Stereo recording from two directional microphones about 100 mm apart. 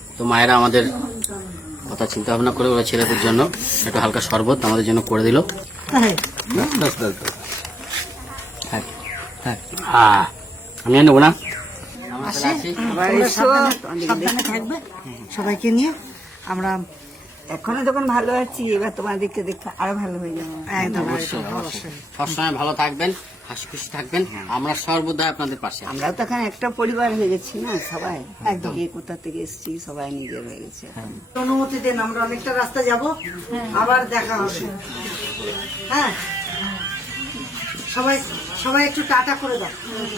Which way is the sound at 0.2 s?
5° right (ahead or behind).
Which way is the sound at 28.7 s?
Centre (ahead or behind).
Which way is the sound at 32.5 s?
15° left (ahead or behind).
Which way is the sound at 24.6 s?
20° left (ahead or behind).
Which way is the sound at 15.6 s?
5° left (ahead or behind).